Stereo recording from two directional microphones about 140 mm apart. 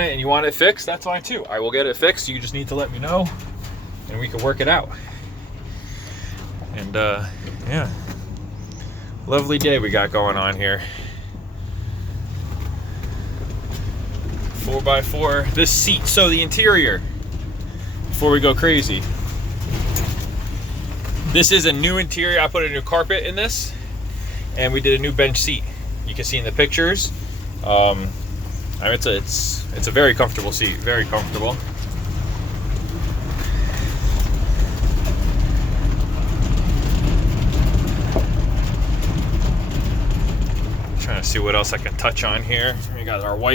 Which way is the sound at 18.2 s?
35° left (ahead or behind).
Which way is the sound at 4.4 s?
25° left (ahead or behind).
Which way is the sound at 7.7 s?
15° left (ahead or behind).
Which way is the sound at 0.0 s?
20° left (ahead or behind).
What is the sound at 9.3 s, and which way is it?
Speech, 15° left (ahead or behind).